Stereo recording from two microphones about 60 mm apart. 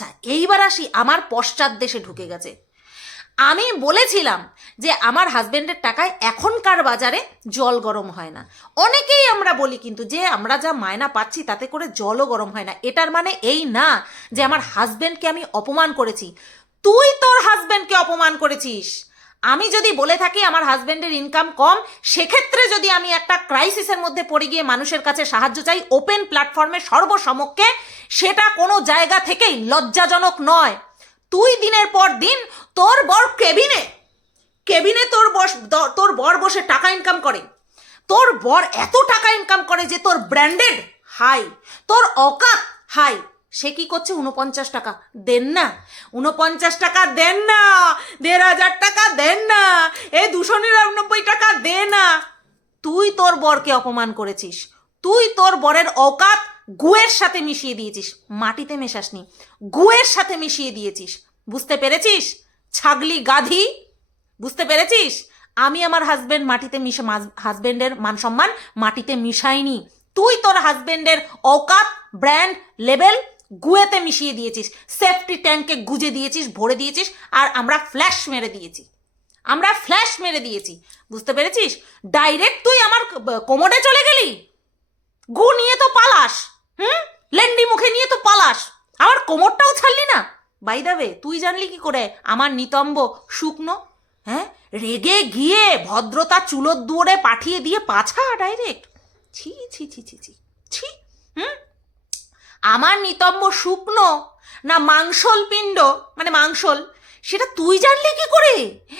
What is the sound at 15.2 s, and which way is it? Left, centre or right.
Speech, left.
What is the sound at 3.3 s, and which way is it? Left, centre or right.
Speech, left.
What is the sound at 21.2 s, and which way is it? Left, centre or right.
Speech, left.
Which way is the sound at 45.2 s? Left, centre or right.
Centre.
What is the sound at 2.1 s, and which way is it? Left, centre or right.
Speech, centre.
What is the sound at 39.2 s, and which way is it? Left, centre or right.
A woman's voice, centre.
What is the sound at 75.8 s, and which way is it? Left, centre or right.
A woman's voice, left.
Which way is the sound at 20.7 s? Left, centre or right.
Left.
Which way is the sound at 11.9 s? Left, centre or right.
Left.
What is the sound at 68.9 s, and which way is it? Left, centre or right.
A woman's voice, left.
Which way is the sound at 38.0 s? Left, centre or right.
Left.